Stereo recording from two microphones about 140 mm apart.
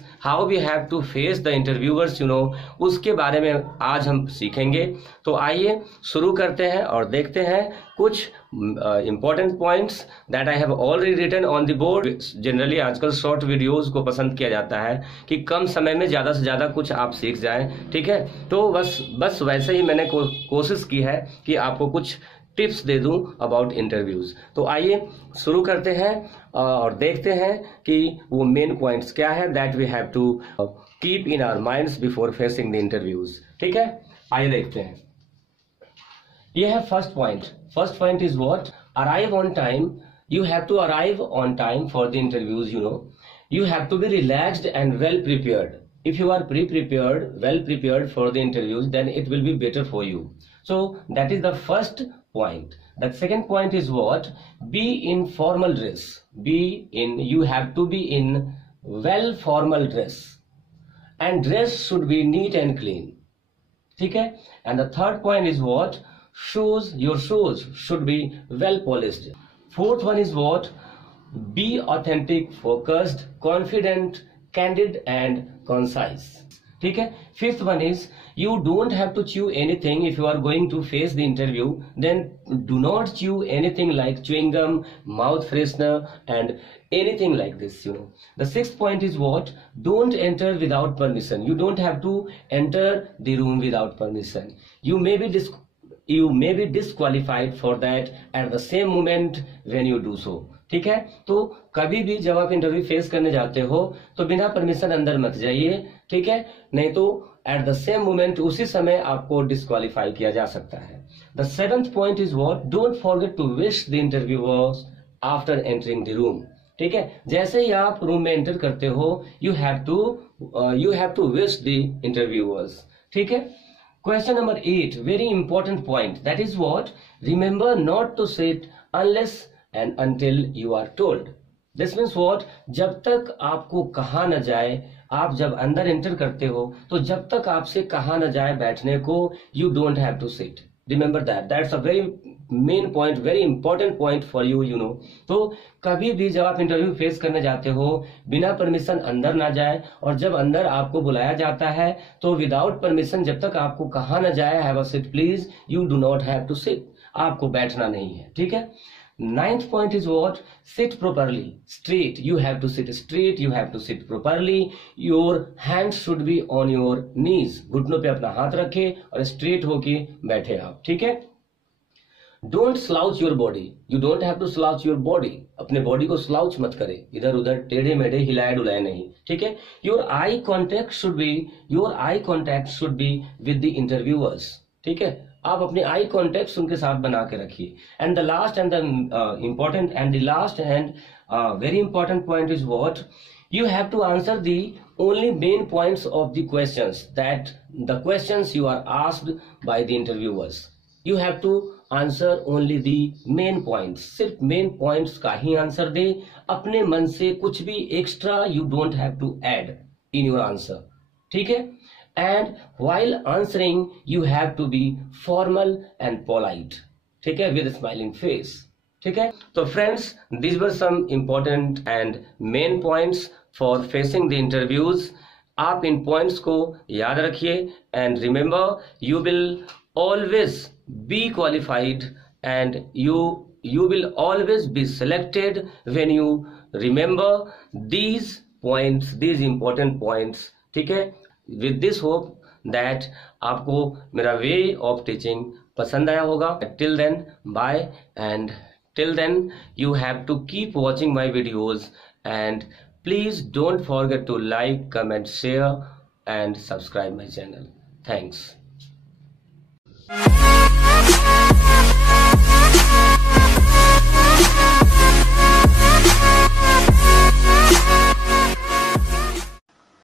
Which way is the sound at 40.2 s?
55° right (ahead or behind).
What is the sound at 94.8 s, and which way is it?
Speech, 50° right (ahead or behind).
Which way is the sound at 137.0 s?
50° right (ahead or behind).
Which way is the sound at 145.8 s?
50° right (ahead or behind).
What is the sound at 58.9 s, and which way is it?
Speech, 50° right (ahead or behind).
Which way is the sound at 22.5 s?
5° right (ahead or behind).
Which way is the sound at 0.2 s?
Centre (ahead or behind).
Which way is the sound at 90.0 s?
55° right (ahead or behind).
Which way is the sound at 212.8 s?
60° right (ahead or behind).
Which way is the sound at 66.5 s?
50° right (ahead or behind).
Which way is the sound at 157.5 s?
45° right (ahead or behind).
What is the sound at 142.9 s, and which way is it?
Speech, 45° right (ahead or behind).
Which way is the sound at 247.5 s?
5° right (ahead or behind).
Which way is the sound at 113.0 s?
50° right (ahead or behind).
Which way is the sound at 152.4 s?
60° right (ahead or behind).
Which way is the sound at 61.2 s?
45° right (ahead or behind).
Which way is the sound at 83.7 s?
50° right (ahead or behind).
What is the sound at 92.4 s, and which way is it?
Speech, 55° right (ahead or behind).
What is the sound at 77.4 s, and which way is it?
Speech, 50° right (ahead or behind).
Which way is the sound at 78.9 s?
50° right (ahead or behind).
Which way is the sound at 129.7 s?
45° right (ahead or behind).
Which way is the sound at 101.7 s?
50° right (ahead or behind).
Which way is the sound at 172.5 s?
40° right (ahead or behind).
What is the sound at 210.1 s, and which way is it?
Speech, 60° right (ahead or behind).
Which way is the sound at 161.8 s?
55° right (ahead or behind).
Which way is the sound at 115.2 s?
45° right (ahead or behind).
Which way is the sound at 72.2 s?
50° right (ahead or behind).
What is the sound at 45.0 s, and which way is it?
Speech, 45° right (ahead or behind).